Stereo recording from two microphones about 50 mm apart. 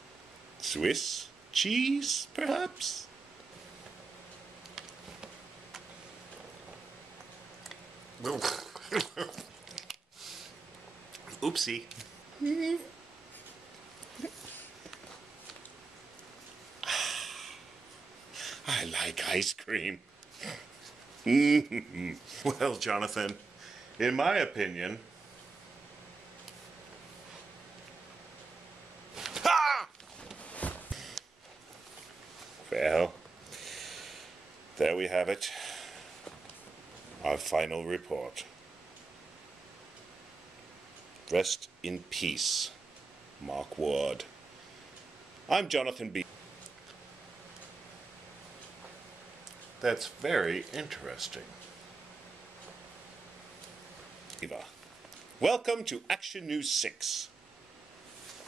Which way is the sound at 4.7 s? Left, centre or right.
Centre.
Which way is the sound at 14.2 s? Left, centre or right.
Centre.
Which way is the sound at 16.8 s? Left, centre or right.
Centre.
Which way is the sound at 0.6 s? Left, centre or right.
Centre.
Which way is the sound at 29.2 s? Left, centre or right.
Centre.